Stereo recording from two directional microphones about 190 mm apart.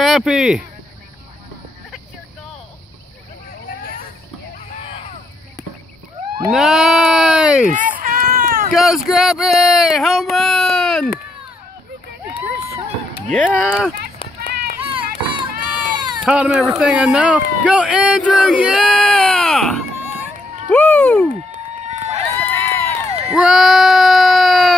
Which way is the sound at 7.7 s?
45° right (ahead or behind).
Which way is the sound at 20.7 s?
5° left (ahead or behind).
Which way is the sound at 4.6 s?
35° left (ahead or behind).